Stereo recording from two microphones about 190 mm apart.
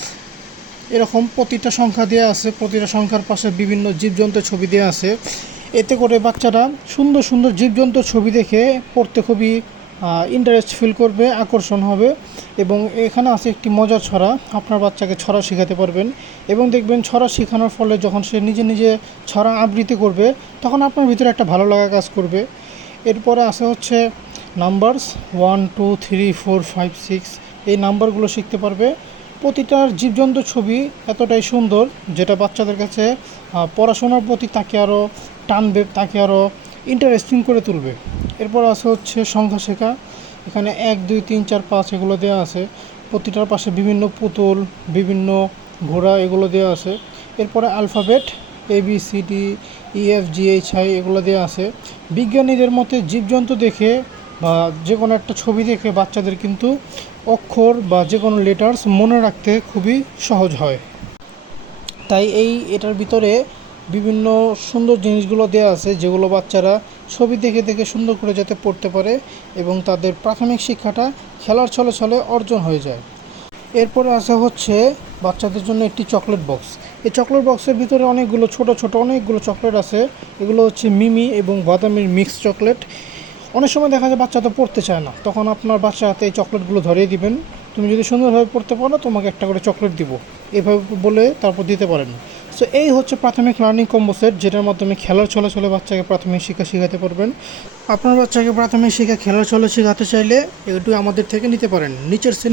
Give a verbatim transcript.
এরকম প্রতিটা সংখ্যা দেওয়া আছে, প্রতিটা সংখ্যার পাশে বিভিন্ন জীবজন্তুর ছবি দেওয়া আছে। এতে করে বাচ্চারা সুন্দর সুন্দর জীবজন্তুর ছবি দেখে পড়তে খুবই ইন্টারেস্ট ফিল করবে, আকর্ষণ হবে। এবং এখানে আছে একটি মজার ছড়া, আপনার বাচ্চাকে ছড়া শেখাতে পারবেন এবং দেখবেন ছড়া শেখানোর ফলে যখন সে নিজে নিজে ছড়া আবৃত্তি করবে তখন আপনার ভিতরে একটা ভালো লাগা কাজ করবে। এরপরে আছে হচ্ছে numbers one two three four five six, এই নাম্বারগুলো শিখতে পারবে। প্রতিটার জীবজন্তুর ছবি এতটাই সুন্দর যেটা বাচ্চাদের কাছে পড়াশোনার প্রতি তাকে আরও টানবে, তাকে আরও ইন্টারেস্টিং করে তুলবে। এরপর আছে হচ্ছে সংখ্যা শেখা, এখানে এক দুই তিন চার পাঁচ এগুলো দেওয়া আছে, প্রতিটার পাশে বিভিন্ন পুতুল, বিভিন্ন ঘোড়া এগুলো দেওয়া আছে। এরপরে alphabet A B C D E F G H I এগুলো দেওয়া আছে। বিজ্ঞানীদের মতে জীবজন্তু দেখে বা যে কোনো একটা ছবি দেখে বাচ্চাদের কিন্তু অক্ষর বা যে কোনো লেটার্স মনে রাখতে খুবই সহজ হয়। তাই এই এটার ভিতরে বিভিন্ন সুন্দর জিনিসগুলো দেওয়া আছে যেগুলো বাচ্চারা ছবি দেখে দেখে সুন্দর করে যাতে পড়তে পারে এবং তাদের প্রাথমিক শিক্ষাটা খেলার ছলে ছলে অর্জন হয়ে যায়। এরপরে আছে হচ্ছে বাচ্চাদের জন্য একটি চকলেট বক্স। এই চকলেট বক্সের ভিতরে অনেকগুলো ছোট ছোট অনেকগুলো চকলেট আছে, এগুলো হচ্ছে মিমি এবং বাদামের মিক্স চকলেট। অনেক সময় দেখা যায় বাচ্চা তো পড়তে চায় না, তখন আপনার বাচ্চা হাতে এই চকলেটগুলো ধরিয়ে দিবেন, তুমি যদি সুন্দরভাবে পড়তে পারো তোমাকে একটা করে চকলেট দিব, এভাবে বলে তারপর দিতে পারেন। সো এই হচ্ছে প্রাথমিক লার্নিং কম্বো সেট, যেটার মাধ্যমে খেলার ছলে ছলে বাচ্চাকে প্রাথমিক শিক্ষা শেখাতে পারবেন। আপনার বাচ্চাকে প্রাথমিক শিক্ষা খেলার ছলে শেখাতে চাইলে এটু আমাদের থেকে নিতে পারেন। নিচের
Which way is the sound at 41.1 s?
35° right (ahead or behind).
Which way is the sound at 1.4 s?
60° right (ahead or behind).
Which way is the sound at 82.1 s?
50° right (ahead or behind).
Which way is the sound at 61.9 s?
30° right (ahead or behind).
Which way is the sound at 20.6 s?
30° right (ahead or behind).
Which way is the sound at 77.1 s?
40° right (ahead or behind).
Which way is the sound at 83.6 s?
35° right (ahead or behind).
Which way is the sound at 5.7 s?
40° right (ahead or behind).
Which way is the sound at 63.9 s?
35° right (ahead or behind).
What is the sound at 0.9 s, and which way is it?
Speech, 40° right (ahead or behind).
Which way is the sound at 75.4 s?
30° right (ahead or behind).